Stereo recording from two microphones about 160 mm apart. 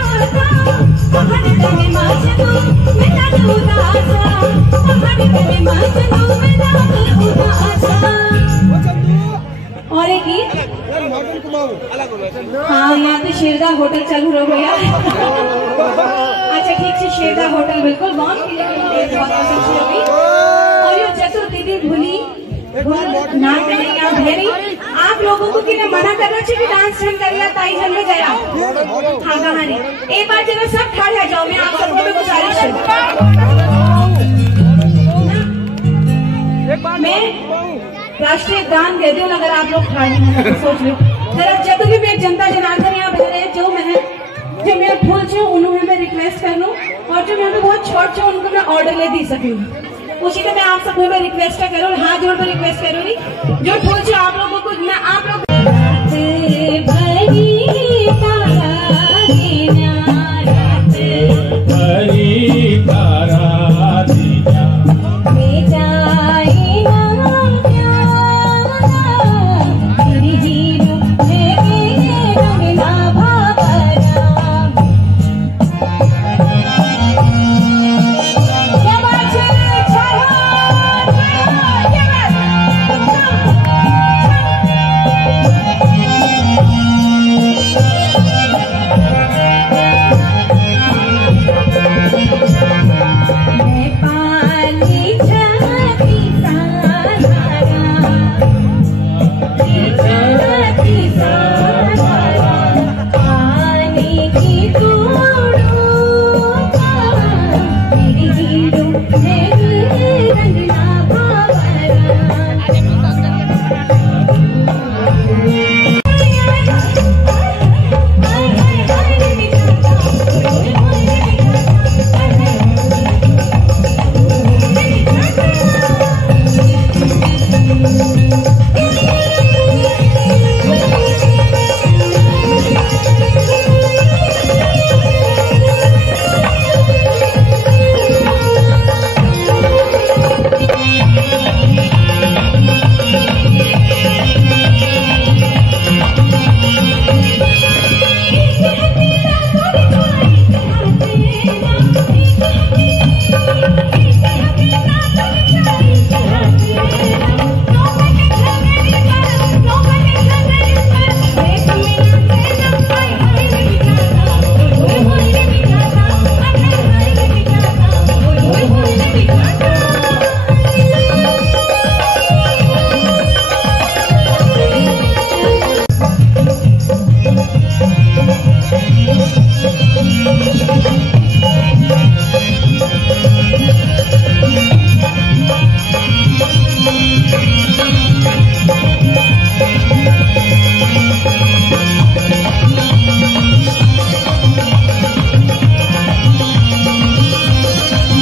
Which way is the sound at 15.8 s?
40° right (ahead or behind).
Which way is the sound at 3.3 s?
Centre (ahead or behind).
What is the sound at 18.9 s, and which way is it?
Speech, 45° right (ahead or behind).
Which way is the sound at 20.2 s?
20° right (ahead or behind).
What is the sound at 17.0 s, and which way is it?
Speech, 20° right (ahead or behind).